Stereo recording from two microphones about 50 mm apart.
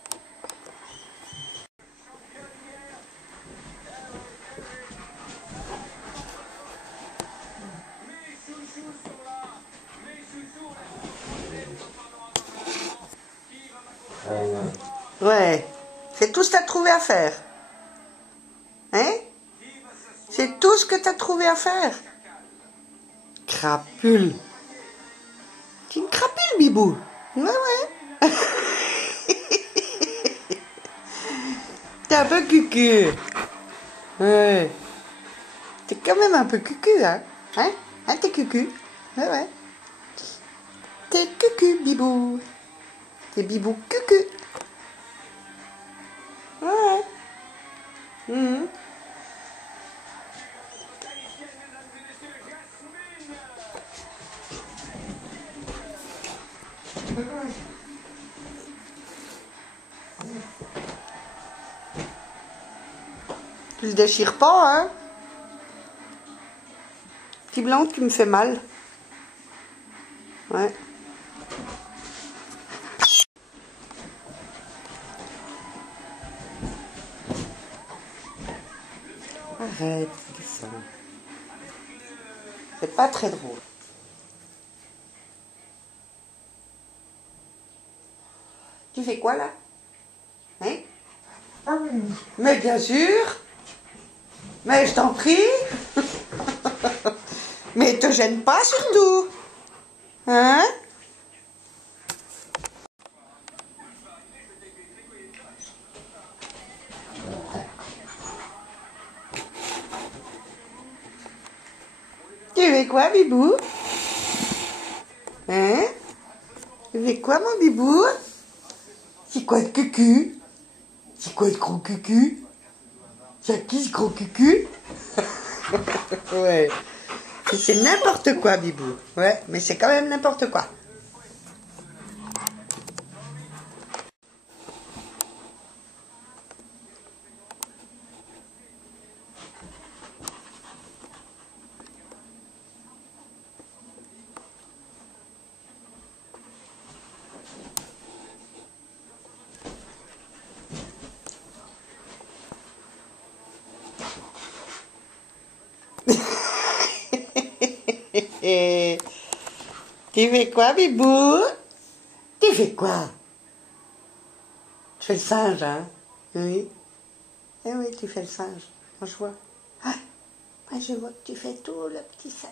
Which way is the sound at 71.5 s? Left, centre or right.
Centre.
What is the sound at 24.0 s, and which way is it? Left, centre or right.
Speech, left.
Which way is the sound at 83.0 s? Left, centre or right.
Centre.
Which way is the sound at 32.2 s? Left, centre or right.
Left.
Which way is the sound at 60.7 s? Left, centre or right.
Centre.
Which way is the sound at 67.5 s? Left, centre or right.
Left.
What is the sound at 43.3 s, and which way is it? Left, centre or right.
Speech, right.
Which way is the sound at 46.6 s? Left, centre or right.
Left.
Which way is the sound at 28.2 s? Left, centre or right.
Left.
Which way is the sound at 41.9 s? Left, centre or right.
Left.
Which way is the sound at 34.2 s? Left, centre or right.
Left.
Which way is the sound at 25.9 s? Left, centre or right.
Left.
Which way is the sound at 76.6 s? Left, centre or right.
Centre.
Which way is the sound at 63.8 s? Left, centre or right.
Left.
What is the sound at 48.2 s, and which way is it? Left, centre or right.
Speech, left.